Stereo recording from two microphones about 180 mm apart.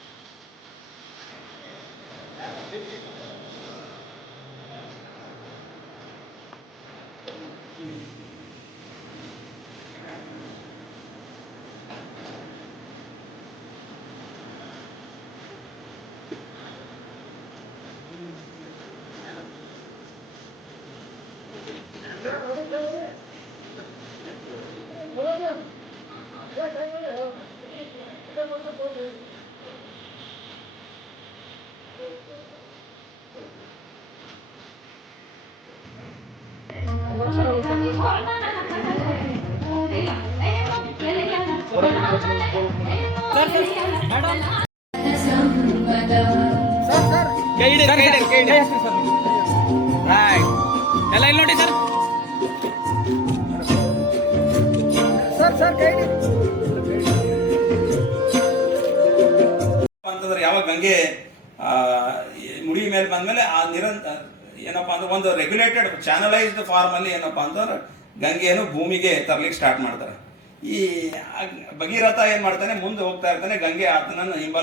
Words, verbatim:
ಎಲ್ಲ ಇಲ್ಲಿ ನೋಡಿ ಸರ್ ಸರ್ ಸರ್ ಅಂತಂದ್ರೆ ಯಾವಾಗ ಗಂಗೆ ಮುಡಿ ಮೇಲೆ ಬಂದ್ಮೇಲೆ ಆ ನಿರಂತರ ಏನಪ್ಪಾ ಅಂದ್ರೆ ಒಂದು ರೆಗ್ಯುಲೇಟೆಡ್ ಚಾನಲೈಸ್ಡ್ ಫಾರ್ಮ್ ಅಲ್ಲಿ ಏನಪ್ಪಾ ಅಂತಂದ್ರೆ ಗಂಗೆಯನ್ನು ಭೂಮಿಗೆ ತರ್ಲಿಕ್ಕೆ ಸ್ಟಾರ್ಟ್ ಮಾಡ್ತಾರೆ. ಈ ಭಗೀರಥ ಏನ್ ಮಾಡ್ತಾನೆ, ಮುಂದೆ ಹೋಗ್ತಾ ಇರ್ತಾನೆ, ಗಂಗೆ ಆತನನ್ನು ಹಿಂಬಾಲ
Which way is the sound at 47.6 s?
60° left (ahead or behind).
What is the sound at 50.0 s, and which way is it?
Music, 65° left (ahead or behind).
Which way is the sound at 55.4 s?
70° left (ahead or behind).